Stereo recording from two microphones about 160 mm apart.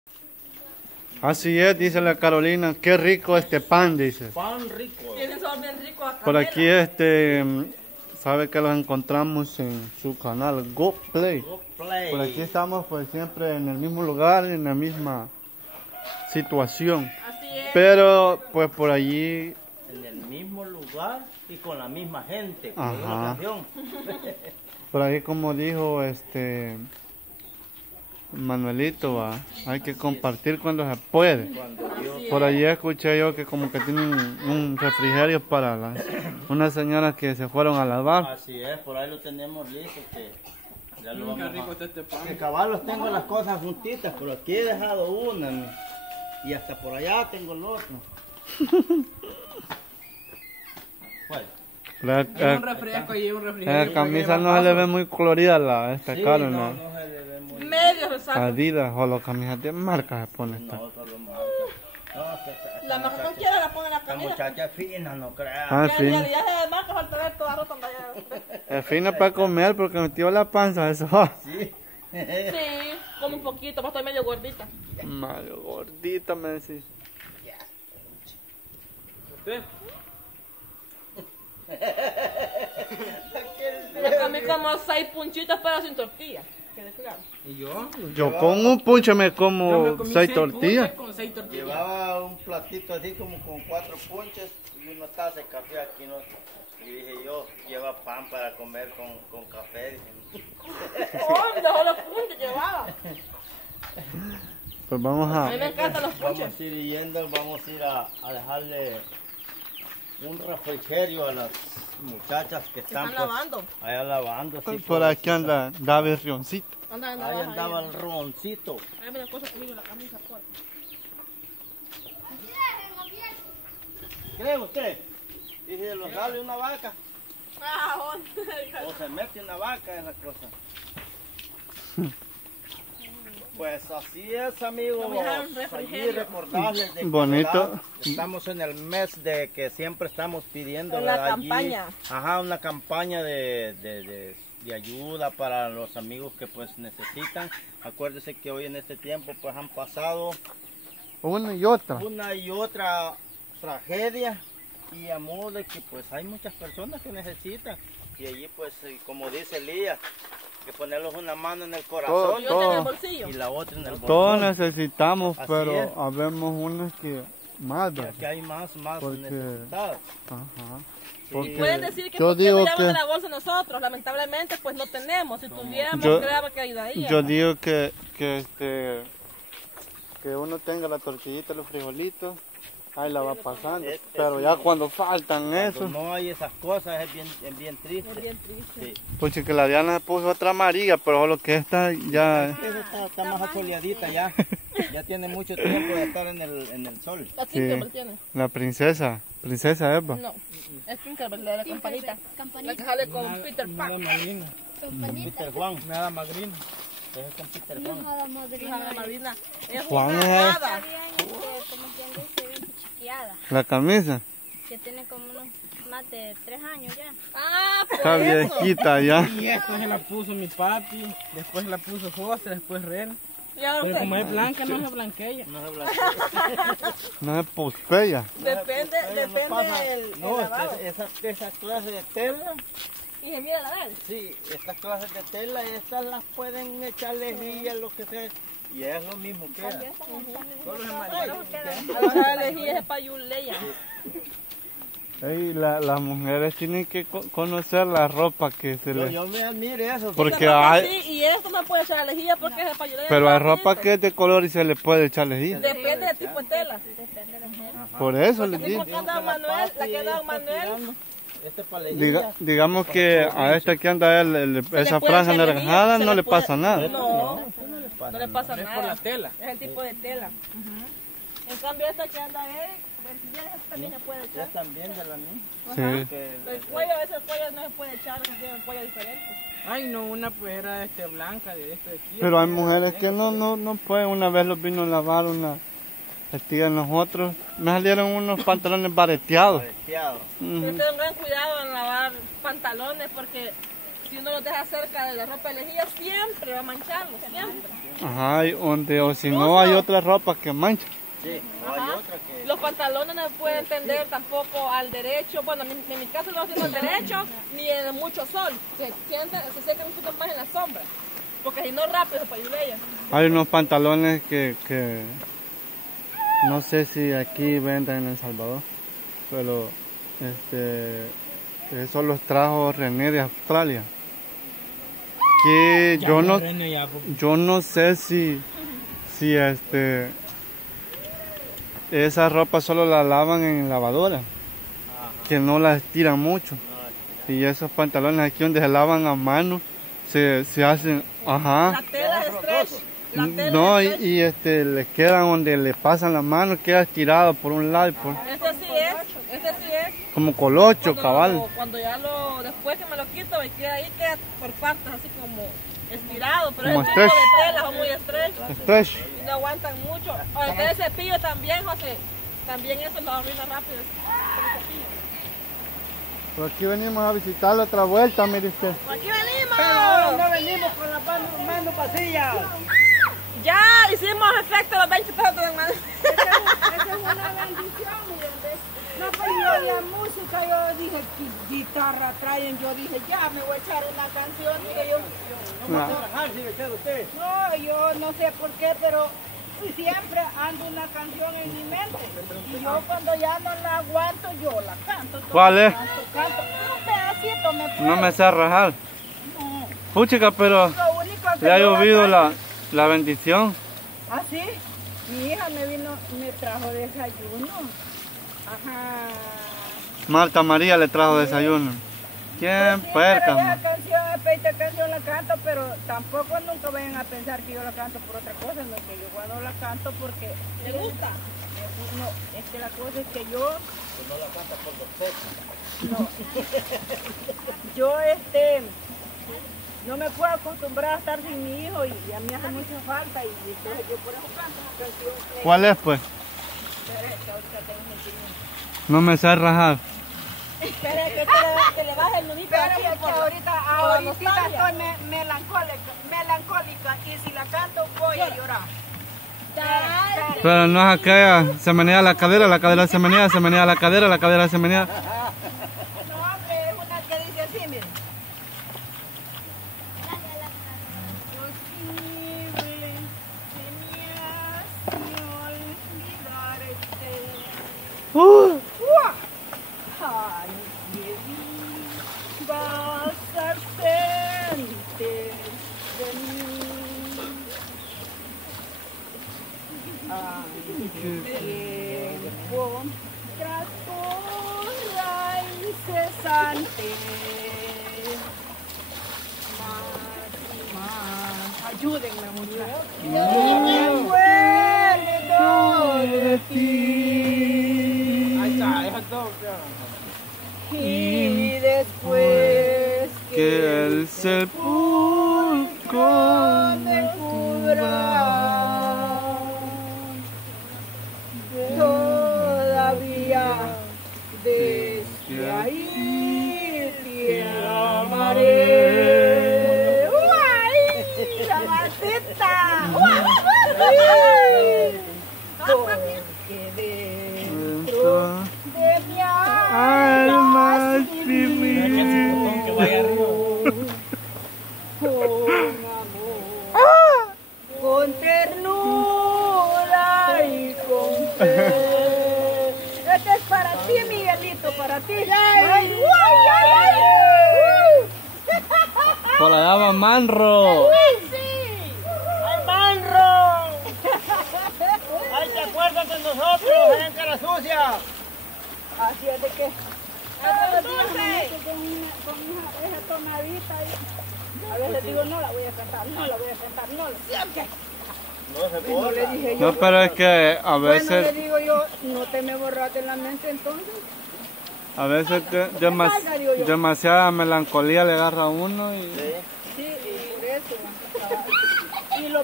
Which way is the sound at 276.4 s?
10° left (ahead or behind).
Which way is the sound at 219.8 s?
45° left (ahead or behind).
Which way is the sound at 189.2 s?
10° right (ahead or behind).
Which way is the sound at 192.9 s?
55° right (ahead or behind).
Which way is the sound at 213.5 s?
15° right (ahead or behind).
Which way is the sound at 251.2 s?
30° left (ahead or behind).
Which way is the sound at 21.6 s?
15° right (ahead or behind).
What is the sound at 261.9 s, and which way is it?
Speech, 20° left (ahead or behind).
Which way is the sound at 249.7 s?
15° right (ahead or behind).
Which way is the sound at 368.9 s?
20° right (ahead or behind).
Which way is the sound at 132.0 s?
15° left (ahead or behind).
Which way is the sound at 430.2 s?
5° right (ahead or behind).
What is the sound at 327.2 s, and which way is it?
Speech, 15° right (ahead or behind).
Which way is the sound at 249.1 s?
35° right (ahead or behind).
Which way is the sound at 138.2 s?
20° right (ahead or behind).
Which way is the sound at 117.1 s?
15° left (ahead or behind).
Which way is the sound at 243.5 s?
10° right (ahead or behind).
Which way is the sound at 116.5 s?
Centre (ahead or behind).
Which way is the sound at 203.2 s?
55° right (ahead or behind).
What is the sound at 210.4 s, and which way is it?
Speech, 15° right (ahead or behind).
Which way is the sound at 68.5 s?
10° right (ahead or behind).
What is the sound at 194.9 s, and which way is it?
Speech, 35° right (ahead or behind).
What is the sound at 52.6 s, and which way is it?
A man's voice, 25° right (ahead or behind).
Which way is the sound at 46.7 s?
65° right (ahead or behind).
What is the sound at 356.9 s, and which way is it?
Speech, 10° right (ahead or behind).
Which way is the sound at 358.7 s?
15° right (ahead or behind).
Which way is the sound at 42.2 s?
25° right (ahead or behind).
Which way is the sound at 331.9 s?
5° left (ahead or behind).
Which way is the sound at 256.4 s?
15° left (ahead or behind).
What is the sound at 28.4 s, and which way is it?
Speech, centre (ahead or behind).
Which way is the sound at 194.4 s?
10° right (ahead or behind).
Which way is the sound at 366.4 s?
25° left (ahead or behind).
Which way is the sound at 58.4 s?
15° right (ahead or behind).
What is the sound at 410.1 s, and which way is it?
Speech, centre (ahead or behind).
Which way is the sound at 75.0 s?
10° right (ahead or behind).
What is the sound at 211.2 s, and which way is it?
Vehicle, 10° left (ahead or behind).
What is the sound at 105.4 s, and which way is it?
Speech, centre (ahead or behind).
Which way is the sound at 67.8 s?
Centre (ahead or behind).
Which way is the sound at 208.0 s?
50° right (ahead or behind).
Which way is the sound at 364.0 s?
55° right (ahead or behind).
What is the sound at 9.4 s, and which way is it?
Speech, 25° right (ahead or behind).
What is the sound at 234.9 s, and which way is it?
Speech, 20° right (ahead or behind).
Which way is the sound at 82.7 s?
25° right (ahead or behind).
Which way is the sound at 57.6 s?
10° left (ahead or behind).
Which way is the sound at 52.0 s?
Centre (ahead or behind).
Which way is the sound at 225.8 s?
20° left (ahead or behind).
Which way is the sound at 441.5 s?
20° left (ahead or behind).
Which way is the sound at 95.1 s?
15° right (ahead or behind).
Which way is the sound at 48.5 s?
10° left (ahead or behind).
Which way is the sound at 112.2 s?
20° right (ahead or behind).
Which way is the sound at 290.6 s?
15° left (ahead or behind).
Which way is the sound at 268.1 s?
5° right (ahead or behind).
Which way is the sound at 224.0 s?
40° left (ahead or behind).